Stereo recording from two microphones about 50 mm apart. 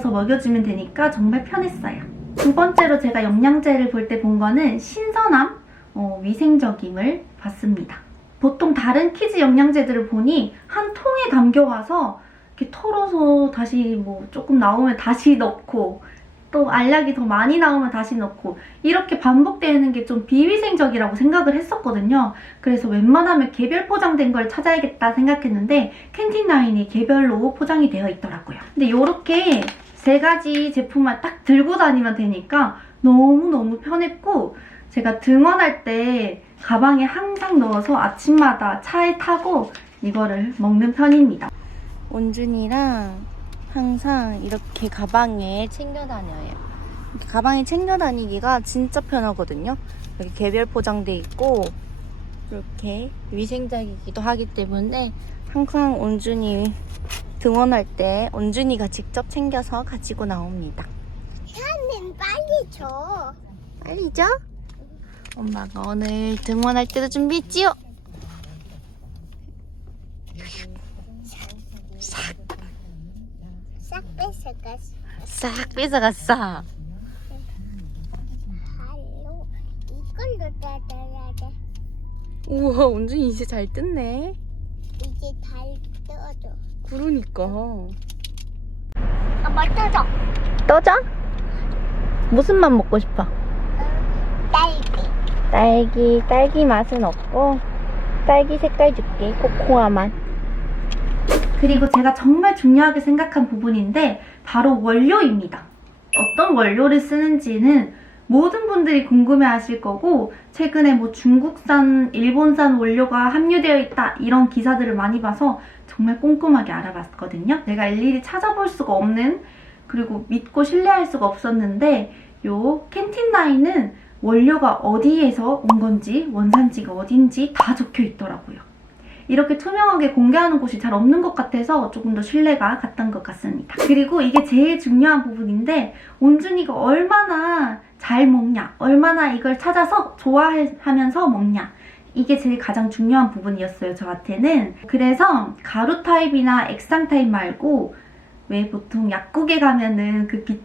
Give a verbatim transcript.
먹여주면 되니까 정말 편했어요. 두 번째로 제가 영양제를 볼 때 본 거는 신선함, 어, 위생적임을 봤습니다. 보통 다른 키즈 영양제들을 보니 한 통에 담겨와서 이렇게 털어서 다시 뭐 조금 나오면 다시 넣고 또 알약이 더 많이 나오면 다시 넣고 이렇게 반복되는 게 좀 비위생적이라고 생각을 했었거든요. 그래서 웬만하면 개별 포장된 걸 찾아야겠다 생각했는데 캔틴나인이 개별로 포장이 되어 있더라고요. 근데 이렇게 세 가지 제품만 딱 들고 다니면 되니까 너무너무 편했고 제가 등원할 때 가방에 항상 넣어서 아침마다 차에 타고 이거를 먹는 편입니다. 원준이랑 항상 이렇게 가방에 챙겨 다녀요. 가방에 챙겨 다니기가 진짜 편하거든요. 여기 개별 포장돼 있고 이렇게 위생적이기도 하기 때문에 항상 원준이 등원할 때 원준이가 직접 챙겨서 가지고 나옵니다. 현님 빨리 줘. 빨리 줘? 엄마가 오늘 등원할 때도 준비했지요? 싹! 싹 뺏어갔어. 싹 뺏어갔어. 할로, 이걸로 뜯어야 돼. 우와, 원준이 이제 잘 뜯네. 이제 잘 뜯어. 그러니까. 엄마 뜯어. 뜯어? 무슨 맛 먹고 싶어? 딸기. 딸기, 딸기 맛은 없고 딸기 색깔 줄게. 코코아 맛. 그리고 제가 정말 중요하게 생각한 부분인데 바로 원료입니다. 어떤 원료를 쓰는지는 모든 분들이 궁금해하실 거고 최근에 뭐 중국산, 일본산 원료가 함유되어 있다 이런 기사들을 많이 봐서 정말 꼼꼼하게 알아봤거든요. 내가 일일이 찾아볼 수가 없는 그리고 믿고 신뢰할 수가 없었는데 요 캔틴나인은 원료가 어디에서 온 건지 원산지가 어딘지 다 적혀 있더라고요. 이렇게 투명하게 공개하는 곳이 잘 없는 것 같아서 조금 더 신뢰가 갔던 것 같습니다. 그리고 이게 제일 중요한 부분인데 원준이가 얼마나 잘 먹냐, 얼마나 이걸 찾아서 좋아하면서 먹냐 이게 제일 가장 중요한 부분이었어요, 저한테는. 그래서 가루 타입이나 액상 타입 말고 왜 보통 약국에 가면은 그 비타민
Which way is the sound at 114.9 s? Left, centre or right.
Centre.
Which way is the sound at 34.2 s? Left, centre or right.
Right.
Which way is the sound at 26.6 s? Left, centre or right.
Right.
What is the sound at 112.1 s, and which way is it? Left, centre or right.
A woman's voice, right.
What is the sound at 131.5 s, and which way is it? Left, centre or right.
A woman's voice, right.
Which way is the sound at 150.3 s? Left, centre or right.
Right.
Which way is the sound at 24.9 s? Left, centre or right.
Right.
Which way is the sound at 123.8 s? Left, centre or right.
Right.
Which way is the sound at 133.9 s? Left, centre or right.
Right.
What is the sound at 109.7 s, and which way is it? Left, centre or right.
A woman's voice, right.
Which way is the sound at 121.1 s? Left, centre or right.
Right.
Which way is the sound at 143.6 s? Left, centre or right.
Right.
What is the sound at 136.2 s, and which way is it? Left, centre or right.
Speech, centre.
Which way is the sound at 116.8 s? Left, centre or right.
Centre.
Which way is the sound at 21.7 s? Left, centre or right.
Right.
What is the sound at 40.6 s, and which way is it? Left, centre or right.
Speech, right.